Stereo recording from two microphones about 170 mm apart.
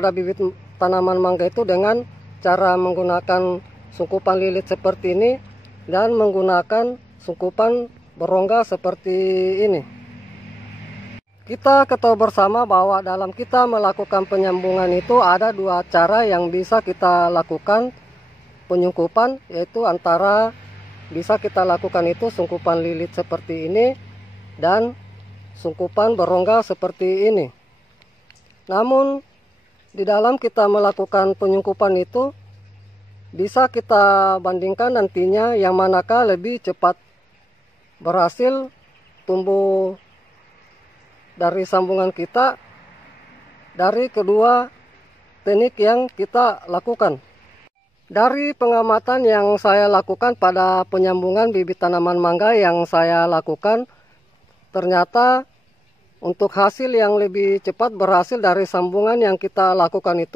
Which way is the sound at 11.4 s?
15° left (ahead or behind).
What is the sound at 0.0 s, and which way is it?
Speech, 15° left (ahead or behind).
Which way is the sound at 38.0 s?
15° left (ahead or behind).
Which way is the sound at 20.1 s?
15° left (ahead or behind).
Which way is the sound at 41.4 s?
15° left (ahead or behind).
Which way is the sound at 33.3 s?
15° left (ahead or behind).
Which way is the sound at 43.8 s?
15° left (ahead or behind).